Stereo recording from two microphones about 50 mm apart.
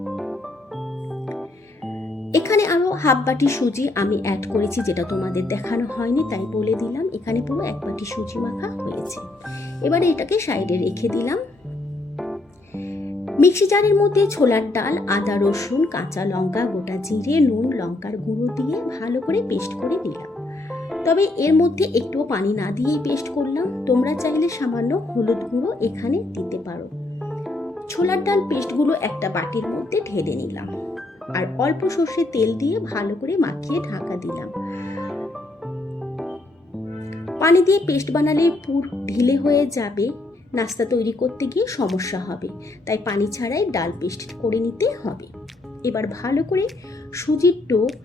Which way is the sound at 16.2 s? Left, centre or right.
Left.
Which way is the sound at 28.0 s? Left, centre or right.
Left.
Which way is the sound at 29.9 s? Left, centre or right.
Left.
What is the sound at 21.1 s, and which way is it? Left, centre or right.
A woman's voice, left.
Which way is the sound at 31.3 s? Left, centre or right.
Left.